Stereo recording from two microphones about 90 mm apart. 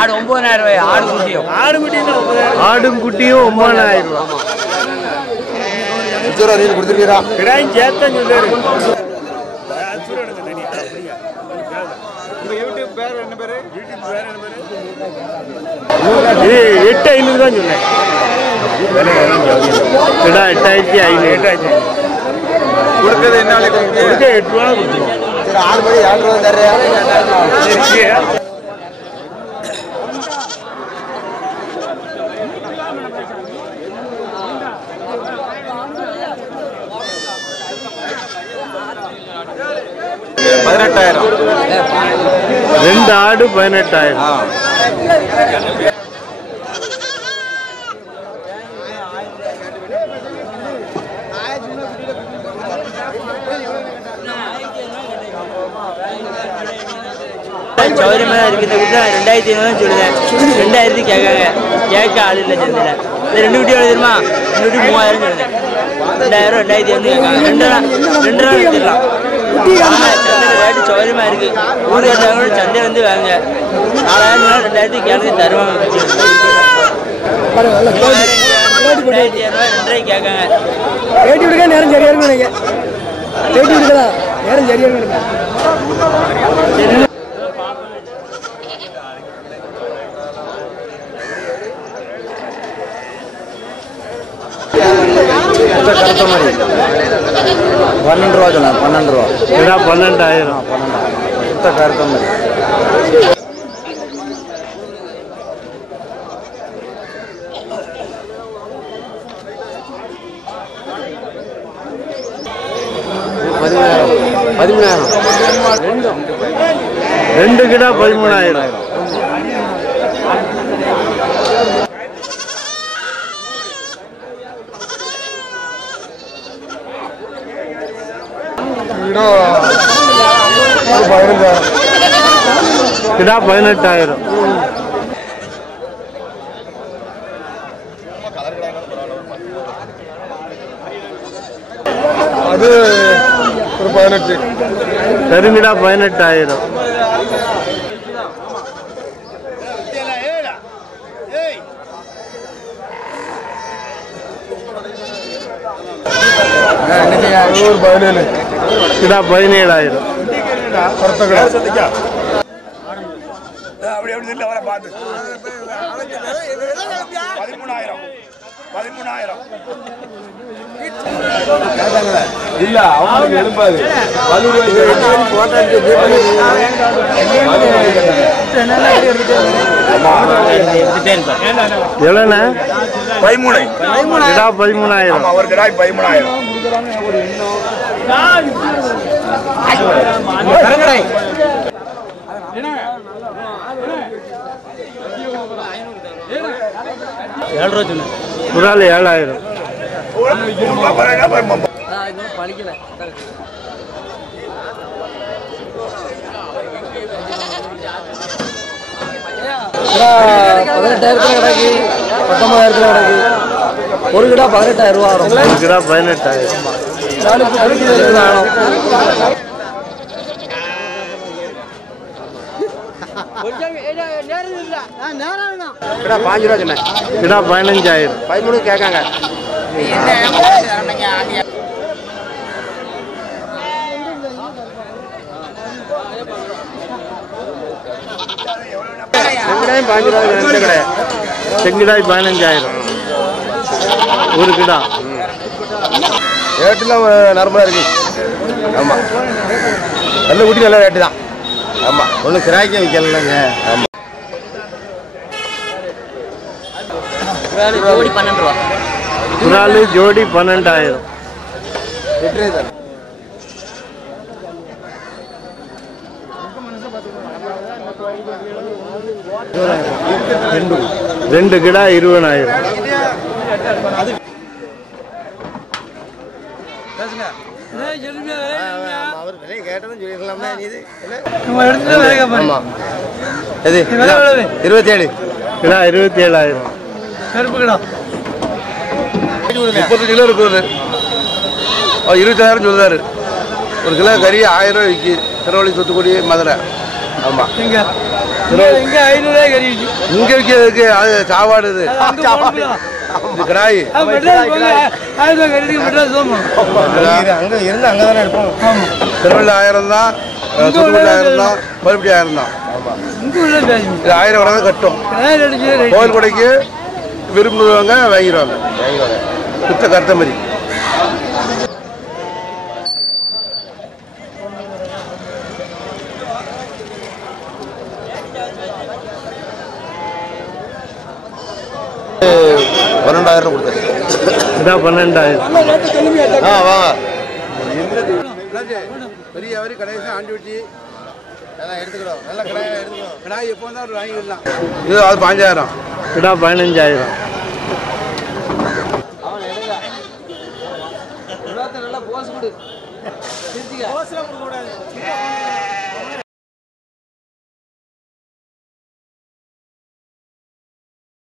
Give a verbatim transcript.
ஆடு ஒன்பதாயிரம் ரூபாய். ஆடு குட்டியும் ஆடு குட்டியும் ஆடும் குட்டியும் ஒன்பதாயிரம் ரூபாய். கொடுத்துருக்கீரா கிடாயும் சேர்த்தான் சொல்லுவாரு. யூடியூப் பேர் என்ன பேரு? யூடியூப் பேர் என்ன பேரு? எட்டு ஐநூறு தான் சொன்னேன். கிடா எட்டாயிரத்தி ஐநூறு. எட்டாயிரத்தி கொடுக்குறது என்ன கொடுக்க எட்டு ரூபா கொடுத்துருவோம். சரி ஆறு மணி ஏழு ரூபா தர்றேன். பதினெட்டாயிரம். ரெண்டு ஆடு பதினெட்டாயிரம். சௌரியமாக இருக்குது. இந்த குட்டி ரெண்டாயிரத்தி ஐநூறு சொல்லுவேன். ரெண்டாயிரத்தி கேட்காங்க. கேட்க ஆள் இல்லை சந்தையில். இந்த ரெண்டு குட்டி எவ்வளோ தெரியுமா? ரெண்டு குட்டி மூவாயிரம் சொல்லுவேன். ரெண்டாயிரம் ரெண்டாயிரத்தி ஐநூறு கேட்காங்க. ரெண்டு ரெண்டு ரூபா எடுத்துடலாம். சந்தையில் ரேட்டு சௌரியமாக இருக்குது. ஊர் கட்டாங்க சந்தை வந்து வாங்க. நாலாயிரம் ரெண்டாயிரத்தி கேட்க தருவாங்க. ரெண்டாயிரத்தி இரநூறுவா ரெண்டரை கேட்காங்க. ரேட்டு விடுக்க நேரம் சரியாக இருக்கும். நீங்கள் ரேட்டு விடுக்கலாம் நேரம் சரியாக இருக்கும். கருத்த மாதிரி பன்னெண்டு ரூபா சொன்னேன். பன்னெண்டு ரூபா ஏன்னா பன்னெண்டாயிரம். பன்னெண்டாயிரம் கருத்த மாதிரி. பதிமூணாயிரம். பதிமூணாயிரம் ரெண்டு கிடா பதிமூணாயிரம். கிடா பதினெட்டாயிரம். அது ஒரு பதினெட்டு. கருங்கிடா பதினெட்டாயிரம். ஒரு பதினேழு. கிடா பதினேழாயிரம். பதிமூணாயிரம். பதிமூணாயிரம் இல்ல அவங்களுக்கு எழுப்பாது. பதிமூணாயிரம். ஒரு கிடாய் பதிமூணாயிரம். ஏழு ரூபா சொன்னேன். ஒரு ஆள் ஏழாயிரம். படிக்கல பதினெட்டாயிரத்துல கிடக்கு, பத்தொன்பதாயிரத்துல கிடக்கு. ஒரு கிடா பதினெட்டாயிரம் ரூபா வரும். ஒரு கிடா பதினெட்டாயிரம். பாஞ்சு ரூபா சொன்னேன். கிடா பதினஞ்சாயிரம். பதிமூணு கேட்காங்க. பாஞ்சு ரூபா கிடையாது. செங்கிடாய் பதினஞ்சாயிரம். ஒரு கிடா ரேட்டுலாம் நார்மலாக இருக்கு. ஆமாம், நல்ல குட்டி நல்ல ரேட்டு தான். ஆமாம், ஒன்றும் கிராய்க்க வைக்கலங்க. ஆமாம், ஜோடி பன்னெண்டு ரூபா. குரால் ஜோடி பன்னெண்டாயிரம். ரெண்டு கிடா இருபதாயிரம். இருபத்தி ஏழு கிடா இருபத்தி ஏழாயிரம். முப்பத்தஞ்சு கிலோ இருக்குது. இருபத்தாயிரம் சொல்றாரு. ஒரு கிலோ கறி ஆயிரம் ரூபாய் விற்கி. திருவள்ளி தூத்துக்குடி மதுரை. ஆமா, இங்க ஐநூறு ரூபாய் கறி இங்க விற்கிறதுக்கு. அது சாப்பாடு. இது கிடாய் அங்க இருந்து அங்கதானே இருப்போம். திருவள்ளி ஆயிரம் தான், தூத்துக்குடி ஆயிரம் தான், மறுபடியும் ஆயிரம் தான். ஆயிரம் கூட கட்டும். கோயில் கொடைக்கு விரும்புவாங்க, வாங்கிடுவாங்க. குத்த கருத்த மாதிரி. பன்னெண்டாயிரம் கொடுத்தா பன்னெண்டாயிரம். ஆ வாங்க. பெரிய அவரு கடைசி ஆண்டி வச்சு எடுத்துக்கிறோம். நல்ல கடையை எடுத்துக்கிறோம். கடாய் எப்போ வந்தால் வாங்கிக்கலாம். இது அது பாஞ்சாயிரம். கிடா பதினஞ்சாயிரம். நல்லா போஸ் கொடு.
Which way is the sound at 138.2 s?
5° left (ahead or behind).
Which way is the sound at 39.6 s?
10° left (ahead or behind).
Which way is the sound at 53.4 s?
10° left (ahead or behind).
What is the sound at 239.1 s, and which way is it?
Chatter, 10° left (ahead or behind).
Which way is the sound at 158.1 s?
10° left (ahead or behind).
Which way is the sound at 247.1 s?
25° left (ahead or behind).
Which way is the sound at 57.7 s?
10° left (ahead or behind).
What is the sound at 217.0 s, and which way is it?
Chatter, 5° left (ahead or behind).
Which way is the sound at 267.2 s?
15° left (ahead or behind).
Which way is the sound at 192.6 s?
15° left (ahead or behind).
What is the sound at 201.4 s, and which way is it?
Chatter, 10° left (ahead or behind).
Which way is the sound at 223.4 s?
10° left (ahead or behind).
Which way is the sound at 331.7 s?
10° left (ahead or behind).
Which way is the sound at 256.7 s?
10° left (ahead or behind).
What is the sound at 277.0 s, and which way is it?
Chatter, 10° left (ahead or behind).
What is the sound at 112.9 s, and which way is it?
Chatter, 10° left (ahead or behind).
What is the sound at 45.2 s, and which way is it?
Speech, 10° left (ahead or behind).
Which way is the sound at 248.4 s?
10° left (ahead or behind).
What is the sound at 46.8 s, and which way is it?
Goat, 5° left (ahead or behind).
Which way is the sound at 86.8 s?
20° left (ahead or behind).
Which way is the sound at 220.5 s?
10° left (ahead or behind).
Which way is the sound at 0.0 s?
10° left (ahead or behind).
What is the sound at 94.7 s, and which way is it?
Speech, 10° left (ahead or behind).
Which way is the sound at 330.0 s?
20° left (ahead or behind).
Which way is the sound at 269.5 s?
10° left (ahead or behind).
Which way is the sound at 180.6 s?
10° left (ahead or behind).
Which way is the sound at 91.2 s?
5° left (ahead or behind).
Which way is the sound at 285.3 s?
15° left (ahead or behind).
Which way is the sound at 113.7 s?
10° left (ahead or behind).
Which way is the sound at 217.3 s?
15° left (ahead or behind).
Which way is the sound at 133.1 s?
20° left (ahead or behind).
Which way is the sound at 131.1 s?
20° left (ahead or behind).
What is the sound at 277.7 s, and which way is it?
Speech, 10° left (ahead or behind).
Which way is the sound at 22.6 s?
15° left (ahead or behind).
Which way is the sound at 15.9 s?
10° left (ahead or behind).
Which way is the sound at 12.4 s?
15° left (ahead or behind).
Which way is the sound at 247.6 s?
5° left (ahead or behind).